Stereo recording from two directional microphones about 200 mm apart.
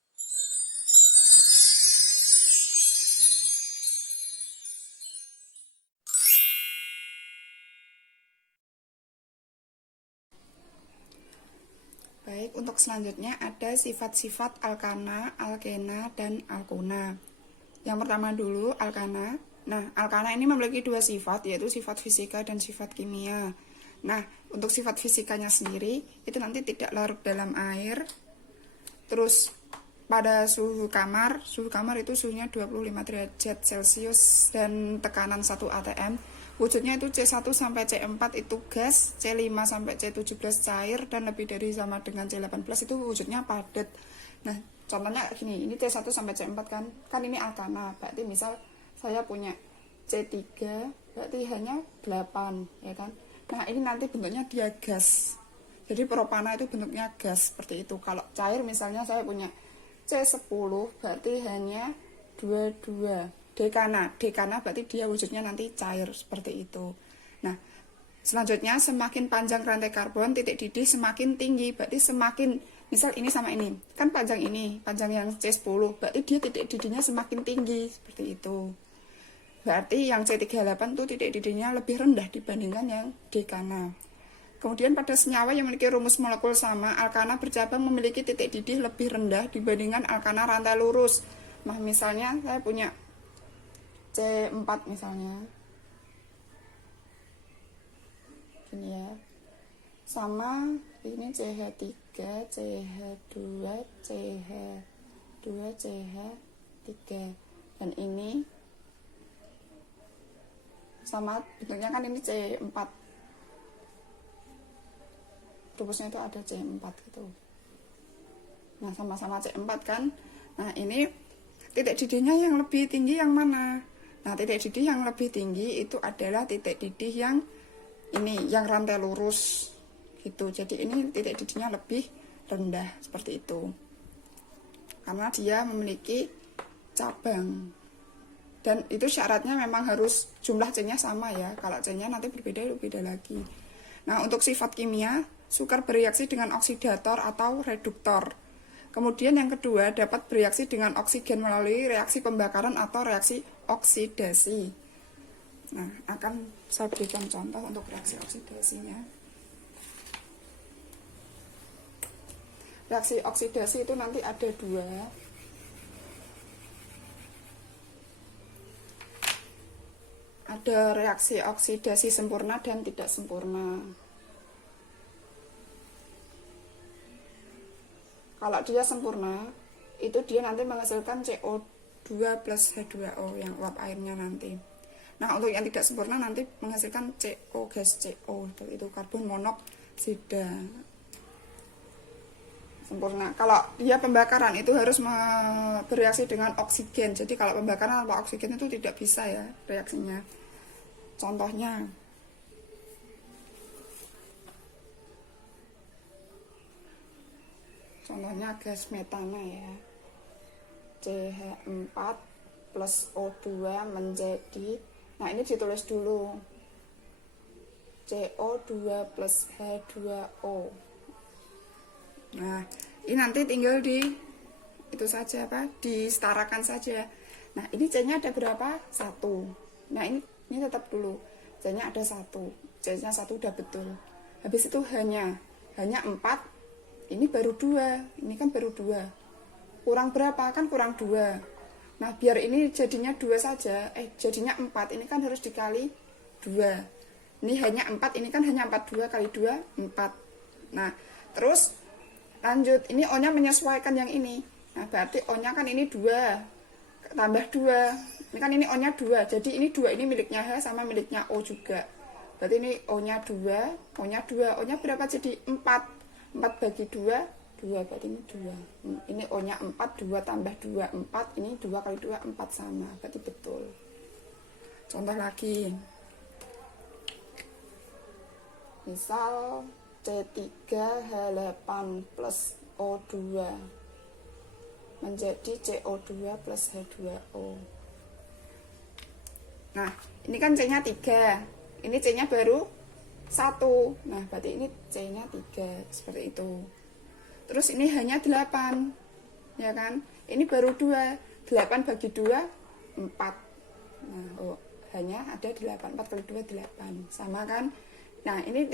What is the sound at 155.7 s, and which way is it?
Speech, 40° left (ahead or behind).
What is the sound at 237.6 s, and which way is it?
A woman's voice, 35° left (ahead or behind).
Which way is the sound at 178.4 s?
25° left (ahead or behind).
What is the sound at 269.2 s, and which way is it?
Speech, 35° left (ahead or behind).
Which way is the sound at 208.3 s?
45° left (ahead or behind).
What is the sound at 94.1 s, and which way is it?
A woman's voice, 25° left (ahead or behind).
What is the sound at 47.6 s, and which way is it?
Speech, 25° left (ahead or behind).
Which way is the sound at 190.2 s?
45° left (ahead or behind).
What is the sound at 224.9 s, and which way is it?
A woman's voice, 45° left (ahead or behind).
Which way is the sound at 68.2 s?
40° left (ahead or behind).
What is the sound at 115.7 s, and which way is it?
Speech, 30° left (ahead or behind).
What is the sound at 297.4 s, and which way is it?
Speech, 40° left (ahead or behind).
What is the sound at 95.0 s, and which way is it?
Speech, 25° left (ahead or behind).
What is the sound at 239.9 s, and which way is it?
A woman's voice, 35° left (ahead or behind).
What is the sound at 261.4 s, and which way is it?
Speech, 40° left (ahead or behind).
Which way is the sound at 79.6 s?
35° left (ahead or behind).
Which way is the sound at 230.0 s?
35° left (ahead or behind).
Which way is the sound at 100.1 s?
30° left (ahead or behind).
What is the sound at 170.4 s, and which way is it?
A woman's voice, 45° left (ahead or behind).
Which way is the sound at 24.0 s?
35° left (ahead or behind).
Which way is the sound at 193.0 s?
30° left (ahead or behind).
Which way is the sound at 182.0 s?
40° left (ahead or behind).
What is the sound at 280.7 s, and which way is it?
A woman's voice, 25° left (ahead or behind).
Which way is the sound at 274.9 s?
50° left (ahead or behind).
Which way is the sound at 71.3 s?
35° left (ahead or behind).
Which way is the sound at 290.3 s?
40° left (ahead or behind).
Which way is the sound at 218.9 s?
30° left (ahead or behind).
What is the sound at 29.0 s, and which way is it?
A woman's voice, 40° left (ahead or behind).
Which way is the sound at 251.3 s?
40° left (ahead or behind).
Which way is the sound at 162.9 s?
35° left (ahead or behind).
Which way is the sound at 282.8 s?
25° left (ahead or behind).